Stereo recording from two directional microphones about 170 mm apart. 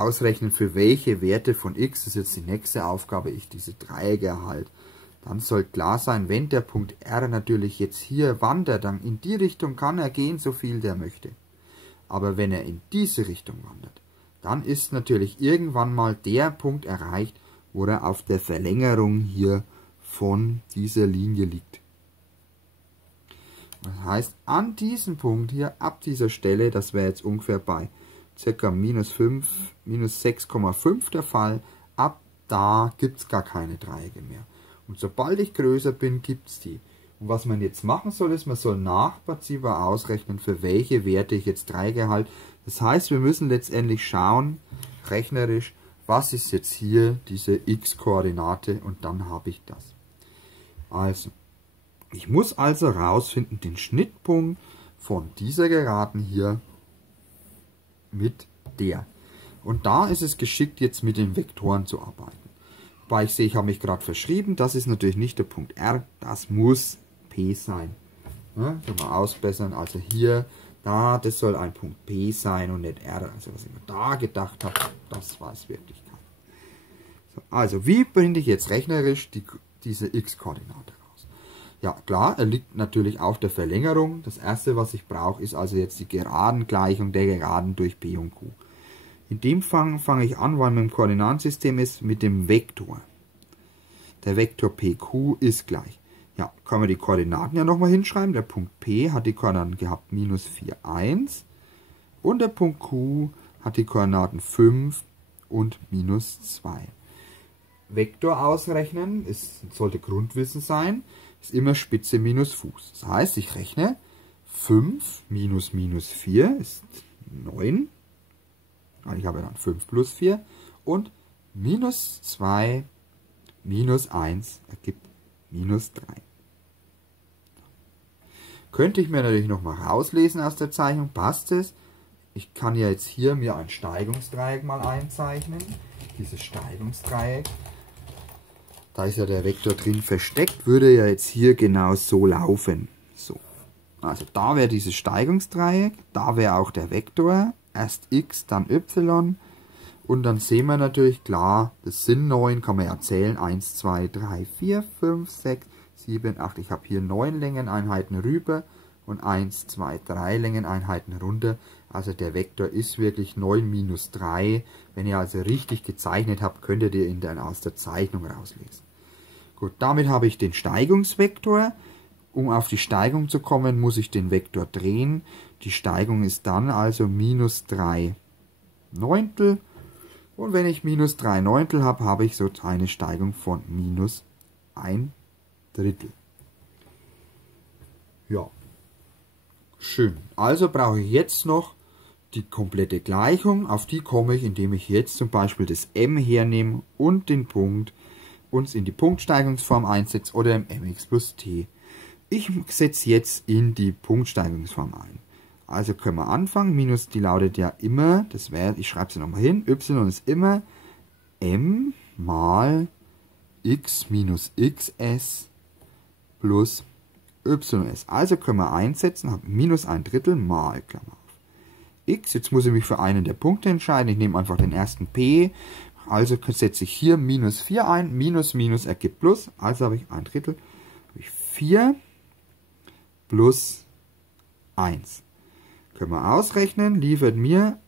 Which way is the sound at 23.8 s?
30° right (ahead or behind).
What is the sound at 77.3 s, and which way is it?
Speech, 45° right (ahead or behind).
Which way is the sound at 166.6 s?
25° right (ahead or behind).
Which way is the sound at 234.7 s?
35° right (ahead or behind).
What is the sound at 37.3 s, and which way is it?
Speech, 35° right (ahead or behind).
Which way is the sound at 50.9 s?
35° right (ahead or behind).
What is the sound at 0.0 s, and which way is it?
Speech, 20° right (ahead or behind).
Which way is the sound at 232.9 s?
40° right (ahead or behind).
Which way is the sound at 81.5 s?
30° right (ahead or behind).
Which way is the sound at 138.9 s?
30° right (ahead or behind).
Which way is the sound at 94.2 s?
35° right (ahead or behind).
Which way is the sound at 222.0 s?
35° right (ahead or behind).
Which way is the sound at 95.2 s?
40° right (ahead or behind).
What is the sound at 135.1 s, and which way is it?
Speech, 45° right (ahead or behind).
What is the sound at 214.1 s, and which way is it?
Speech, 30° right (ahead or behind).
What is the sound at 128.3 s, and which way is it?
Speech, 35° right (ahead or behind).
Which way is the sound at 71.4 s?
40° right (ahead or behind).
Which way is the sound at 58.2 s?
20° right (ahead or behind).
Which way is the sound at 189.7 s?
30° right (ahead or behind).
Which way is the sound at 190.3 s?
30° right (ahead or behind).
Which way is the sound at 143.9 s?
35° right (ahead or behind).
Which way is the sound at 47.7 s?
30° right (ahead or behind).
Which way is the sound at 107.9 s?
45° right (ahead or behind).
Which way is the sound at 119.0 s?
35° right (ahead or behind).